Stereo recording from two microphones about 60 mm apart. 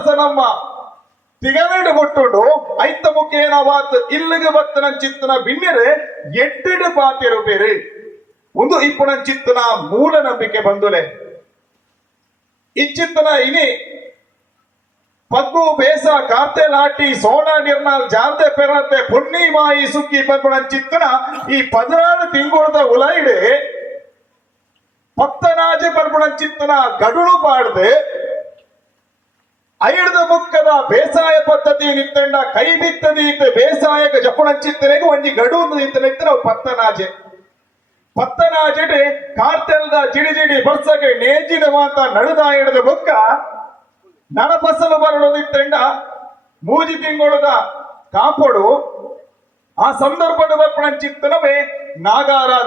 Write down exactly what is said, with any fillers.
ನಮ್ಮ ತಿಗವೇಡು ಮುಟ್ಟುಡು ಐತ ಮುಖೇನ ವಾತ್ ಇಲ್ಲಿಗೆ ಬತ್ತನ ಚಿತ್ತನ ಬಿನ್ನಿರೆ ಎಟ್ಟಿಡು ಪಾತಿರು ಬೇರೆ ಒಂದು ಇಪ್ಪುನ ಚಿತ್ತನ ಮೂಲ ನಂಬಿಕೆ ಬಂದುಲೆ ಈ ಚಿತ್ತನ ಇನಿ ಪಗ್ಗು ಬೇಸ ಕಾರ್ತೆ ಲಾಟಿ ಸೋನಾ ನಿರ್ನಾಲ್ ಜಾರ್ದೆ ಪೆರತೆ ಪುಣ್ಣಿ ಮಾಯಿ ಸುಕ್ಕಿ ಪಗ್ಗುನ ಚಿತ್ತನ ಈ ಪದಿನಾರು ತಿಂಗುಳದ ಉಲೈಡೆ ಪತ್ತನಾಜೆ ಪರ್ಗುಣ ಚಿತ್ತನ ಗಡುಳು ಪಾಡ್ದೆ ಐಡದ ಮುಕ್ಕದ ಬೇಸಾಯ ಪದ್ಧತಿ ನಿತ್ತಂಡ ಕೈ ಬಿತ್ತದೀತ ಬೇಸಾಯಕ ಜಪುಣ ಚಿತ್ತನೆಗೆ ಒಂಜಿ ಗಡುವು ನಿಂತ ನಾವು ಪತ್ತನಾಜೆ ಪತ್ತನಾಜೆಡೆ ಕಾರ್ತೆಲ್ದ ಜಿಡಿ ಜಿಡಿ ಬರ್ಸಗೆ ನೇಜಿನ ಮಾತ ನಡುದ ಹಿಡಿದ ಬುಕ್ಕ ನನ ಫಸಲು ಬರಲಿತ್ತಂಡ ಮೂಜಿ ತಿಂಗಳದ ಕಾಪಡು ಆ ಸಂದರ್ಭದ ಬರ್ಪಣ ಚಿತ್ತನವೇ ನಾಗಾರ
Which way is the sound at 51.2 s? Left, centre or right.
Right.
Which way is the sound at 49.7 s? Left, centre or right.
Right.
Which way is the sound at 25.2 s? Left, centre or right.
Right.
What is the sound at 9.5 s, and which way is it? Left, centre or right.
A man's voice, right.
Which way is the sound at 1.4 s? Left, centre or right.
Right.